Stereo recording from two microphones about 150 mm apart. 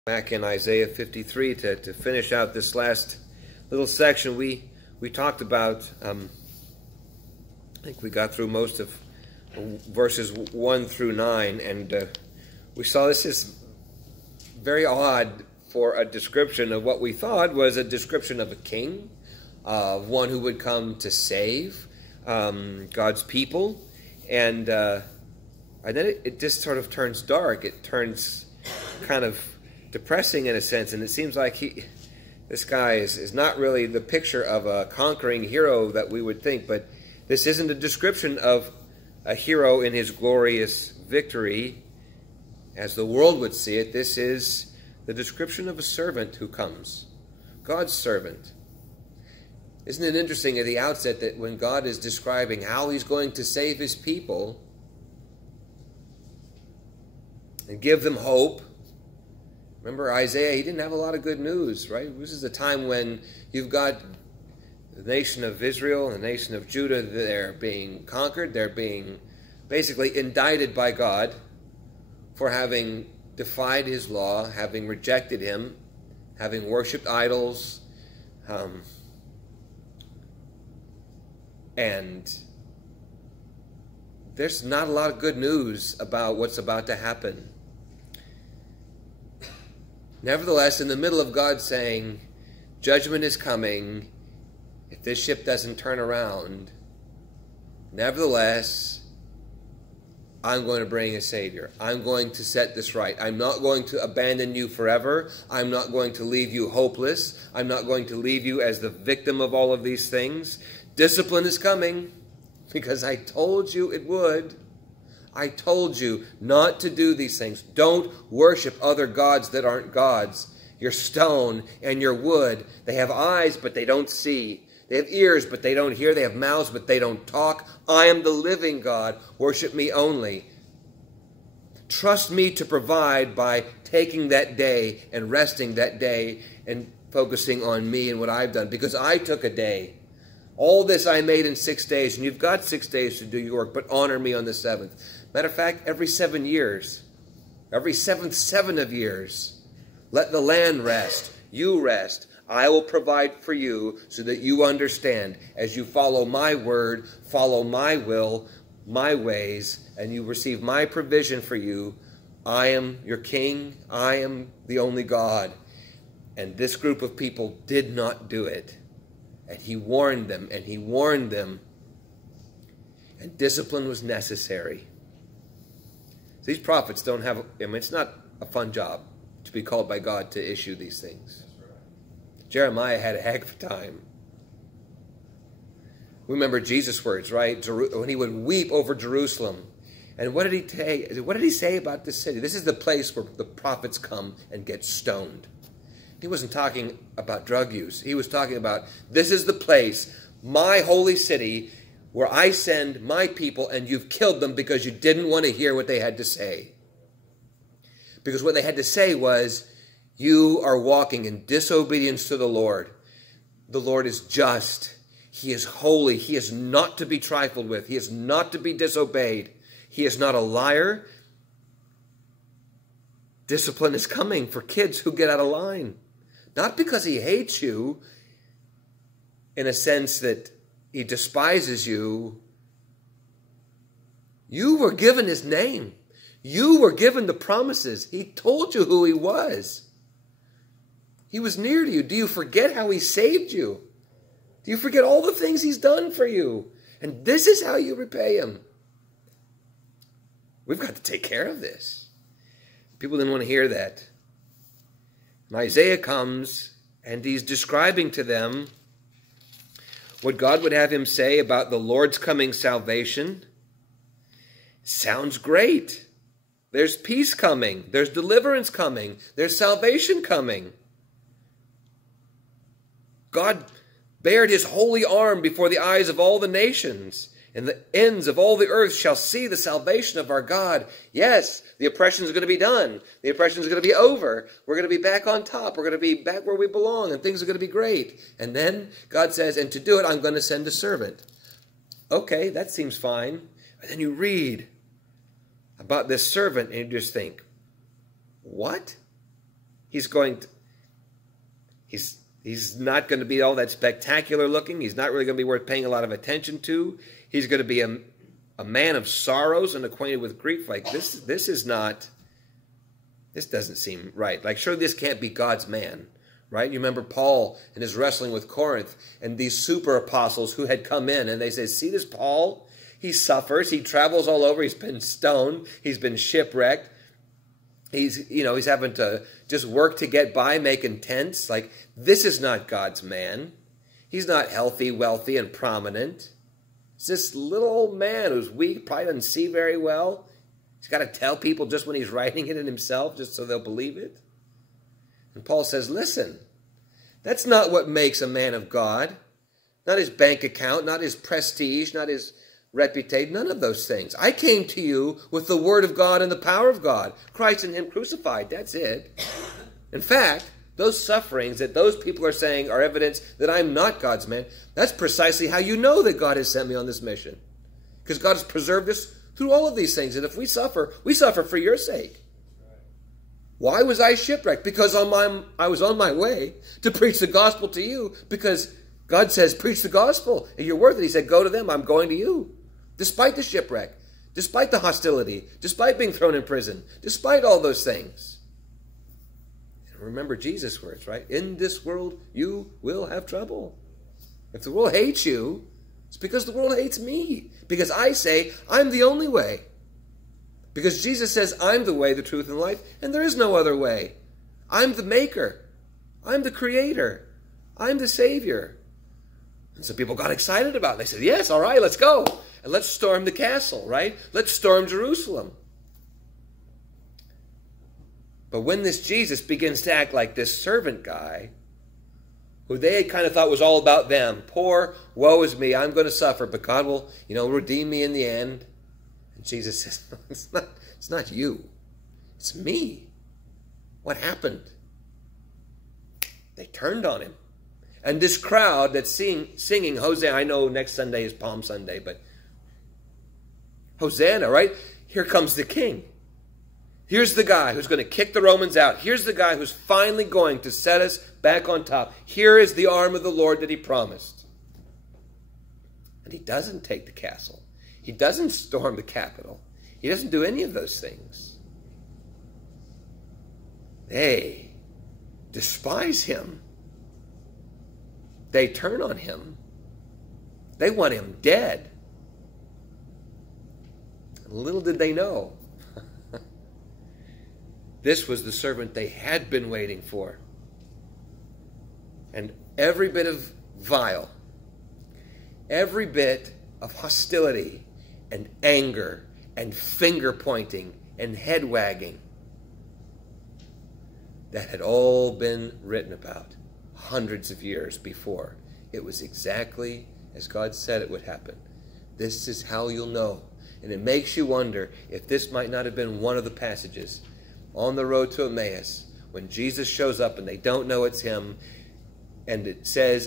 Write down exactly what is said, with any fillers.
Back in Isaiah fifty-three to, to finish out this last little section, we we talked about, um, I think we got through most of verses one through nine, and uh, we saw this is very odd for a description of what we thought was a description of a king, uh, one who would come to save um, God's people, and uh, and then it, it just sort of turns dark. It turns kind of depressing in a sense, and it seems like he, this guy is, is not really the picture of a conquering hero that we would think, but this isn't a description of a hero in his glorious victory as the world would see it. This is the description of a servant who comes, God's servant. Isn't it interesting at the outset that when God is describing how he's going to save his people and give them hope? Remember Isaiah, he didn't have a lot of good news, right? This is a time when you've got the nation of Israel and the nation of Judah, they're being conquered. They're being basically indicted by God for having defied his law, having rejected him, having worshipped idols, um, and there's not a lot of good news about what's about to happen. Nevertheless, in the middle of God saying, judgment is coming, if this ship doesn't turn around, nevertheless, I'm going to bring a Savior. I'm going to set this right. I'm not going to abandon you forever. I'm not going to leave you hopeless. I'm not going to leave you as the victim of all of these things. Discipline is coming because I told you it would. I told you not to do these things. Don't worship other gods that aren't gods. Your stone and your wood, they have eyes, but they don't see. They have ears, but they don't hear. They have mouths, but they don't talk. I am the living God. Worship me only. Trust me to provide by taking that day and resting that day and focusing on me and what I've done, because I took a day. All this I made in six days, and you've got six days to do your work, but honor me on the seventh. Matter of fact, every seven years, every seventh seven of years, let the land rest. You rest. I will provide for you so that you understand. As you follow my word, follow my will, my ways, and you receive my provision for you, I am your king. I am the only God. And this group of people did not do it. And he warned them, and he warned them. And discipline was necessary. These prophets don't have, I mean, it's not a fun job to be called by God to issue these things. Jeremiah had a heck of a time. Remember Jesus' words, right? When he would weep over Jerusalem. And what did he say? What did he say about this city? This is the place where the prophets come and get stoned. He wasn't talking about drug use. He was talking about, this is the place, my holy city, where I send my people, and you've killed them because you didn't want to hear what they had to say. Because what they had to say was, you are walking in disobedience to the Lord. The Lord is just. He is holy. He is not to be trifled with. He is not to be disobeyed. He is not a liar. Discipline is coming for kids who get out of line. Not because he hates you in a sense that he despises you. You were given his name. You were given the promises. He told you who he was. He was near to you. Do you forget how he saved you? Do you forget all the things he's done for you? And this is how you repay him. We've got to take care of this. People didn't want to hear that. And Isaiah comes and he's describing to them what God would have him say about the Lord's coming salvation. Sounds great. There's peace coming. There's deliverance coming. There's salvation coming. God bared his holy arm before the eyes of all the nations, and the ends of all the earth shall see the salvation of our God. Yes, the oppression is going to be done. The oppression is going to be over. We're going to be back on top. We're going to be back where we belong, and things are going to be great. And then God says, and to do it, I'm going to send a servant. Okay, that seems fine. And then you read about this servant, and you just think, what? He's going to, he's, he's not going to be all that spectacular looking. He's not really going to be worth paying a lot of attention to. He's going to be a, a man of sorrows and acquainted with grief. Like, this, this is not, this doesn't seem right. Like, surely this can't be God's man, right? You remember Paul and his wrestling with Corinth and these super apostles who had come in, and they said, see this Paul? He suffers. He travels all over. He's been stoned. He's been shipwrecked. He's, you know, he's having to just work to get by, making tents. Like, this is not God's man. He's not healthy, wealthy, and prominent. It's this little old man who's weak, probably doesn't see very well. He's got to tell people just when he's writing it in himself, just so they'll believe it. And Paul says, listen, that's not what makes a man of God. Not his bank account, not his prestige, not his reputation, none of those things. I came to you with the word of God and the power of God. Christ and him crucified, that's it. In fact, those sufferings that those people are saying are evidence that I'm not God's man, that's precisely how you know that God has sent me on this mission. Because God has preserved us through all of these things. And if we suffer, we suffer for your sake. Why was I shipwrecked? Because on my, I was on my way to preach the gospel to you, because God says, preach the gospel, and you're worth it. He said, go to them, I'm going to you. Despite the shipwreck, despite the hostility, despite being thrown in prison, despite all those things. And remember Jesus' words, right? In this world, you will have trouble. If the world hates you, it's because the world hates me. Because I say, I'm the only way. Because Jesus says, I'm the way, the truth, and the life, and there is no other way. I'm the maker. I'm the creator. I'm the savior. And so people got excited about it. They said, yes, all right, let's go. And let's storm the castle, right? Let's storm Jerusalem. But when this Jesus begins to act like this servant guy, who they kind of thought was all about them, poor, woe is me, I'm going to suffer, but God will, you know, redeem me in the end. And Jesus says, no, it's not, it's not you. It's me. What happened? They turned on him. And this crowd that's sing, singing Hosanna, I know next Sunday is Palm Sunday, but Hosanna, right? Here comes the king. Here's the guy who's going to kick the Romans out. Here's the guy who's finally going to set us back on top. Here is the arm of the Lord that he promised. And he doesn't take the castle. He doesn't storm the capital. He doesn't do any of those things. They despise him. They turn on him. They want him dead. Little did they know, this was the servant they had been waiting for. And every bit of vile, every bit of hostility and anger and finger pointing and head wagging that had all been written about hundreds of years before. It was exactly as God said it would happen. This is how you'll know. And it makes you wonder if this might not have been one of the passages on the road to Emmaus when Jesus shows up and they don't know it's him. And it says,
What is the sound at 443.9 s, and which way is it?
A man's voice, 15° left (ahead or behind).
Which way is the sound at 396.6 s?
20° left (ahead or behind).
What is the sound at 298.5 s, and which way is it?
Speech, 15° left (ahead or behind).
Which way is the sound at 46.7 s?
15° left (ahead or behind).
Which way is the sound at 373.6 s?
20° left (ahead or behind).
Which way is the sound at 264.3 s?
10° left (ahead or behind).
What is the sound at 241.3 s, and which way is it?
Speech, 20° left (ahead or behind).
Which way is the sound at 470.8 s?
15° left (ahead or behind).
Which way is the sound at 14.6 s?
20° left (ahead or behind).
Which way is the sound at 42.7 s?
15° left (ahead or behind).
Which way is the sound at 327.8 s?
15° left (ahead or behind).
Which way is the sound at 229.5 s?
15° left (ahead or behind).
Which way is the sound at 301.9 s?
15° left (ahead or behind).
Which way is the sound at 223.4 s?
15° left (ahead or behind).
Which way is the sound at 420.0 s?
10° left (ahead or behind).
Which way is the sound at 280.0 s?
15° left (ahead or behind).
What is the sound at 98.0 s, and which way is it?
A man's voice, 20° left (ahead or behind).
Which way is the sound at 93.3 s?
15° left (ahead or behind).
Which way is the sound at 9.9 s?
15° left (ahead or behind).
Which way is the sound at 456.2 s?
15° left (ahead or behind).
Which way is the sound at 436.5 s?
15° left (ahead or behind).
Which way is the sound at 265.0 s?
15° left (ahead or behind).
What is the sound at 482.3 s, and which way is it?
A man's voice, 15° left (ahead or behind).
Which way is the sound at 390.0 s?
15° left (ahead or behind).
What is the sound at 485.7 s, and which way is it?
A man's voice, 15° left (ahead or behind).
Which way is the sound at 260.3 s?
10° left (ahead or behind).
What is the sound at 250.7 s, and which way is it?
A man's voice, 15° left (ahead or behind).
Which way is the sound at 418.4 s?
20° left (ahead or behind).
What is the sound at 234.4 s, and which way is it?
Speech, 20° left (ahead or behind).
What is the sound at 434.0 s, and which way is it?
A man's voice, 15° left (ahead or behind).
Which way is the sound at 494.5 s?
20° left (ahead or behind).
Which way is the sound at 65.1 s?
15° left (ahead or behind).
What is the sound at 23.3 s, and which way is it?
Speech, 15° left (ahead or behind).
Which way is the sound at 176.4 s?
15° left (ahead or behind).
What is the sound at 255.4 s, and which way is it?
Speech, 10° left (ahead or behind).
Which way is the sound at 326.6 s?
15° left (ahead or behind).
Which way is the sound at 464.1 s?
15° left (ahead or behind).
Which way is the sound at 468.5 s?
15° left (ahead or behind).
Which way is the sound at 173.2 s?
20° left (ahead or behind).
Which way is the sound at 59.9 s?
20° left (ahead or behind).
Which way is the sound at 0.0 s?
20° left (ahead or behind).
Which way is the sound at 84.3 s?
20° left (ahead or behind).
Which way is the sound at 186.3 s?
20° left (ahead or behind).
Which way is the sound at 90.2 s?
20° left (ahead or behind).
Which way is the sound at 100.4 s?
20° left (ahead or behind).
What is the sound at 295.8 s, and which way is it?
Speech, 15° left (ahead or behind).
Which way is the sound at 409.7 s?
15° left (ahead or behind).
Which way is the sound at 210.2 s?
20° left (ahead or behind).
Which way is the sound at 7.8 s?
15° left (ahead or behind).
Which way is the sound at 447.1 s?
15° left (ahead or behind).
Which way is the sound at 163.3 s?
15° left (ahead or behind).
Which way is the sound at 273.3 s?
10° left (ahead or behind).